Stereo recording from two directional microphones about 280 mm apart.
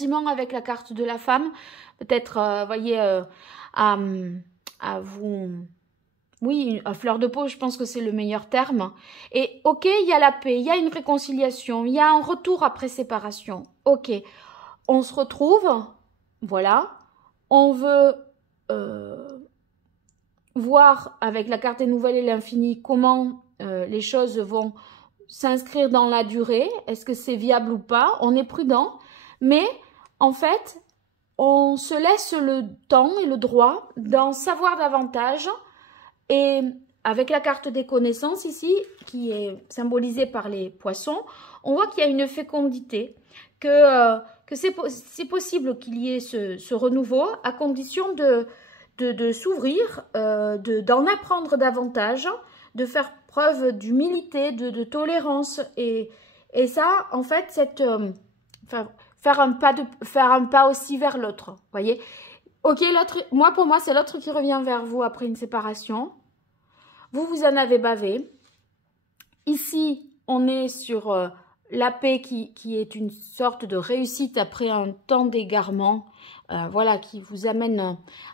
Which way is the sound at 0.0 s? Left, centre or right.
Centre.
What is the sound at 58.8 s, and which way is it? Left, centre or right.
A woman's voice, centre.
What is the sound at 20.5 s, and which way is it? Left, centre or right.
Speech, centre.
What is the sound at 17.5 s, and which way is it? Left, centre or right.
Speech, centre.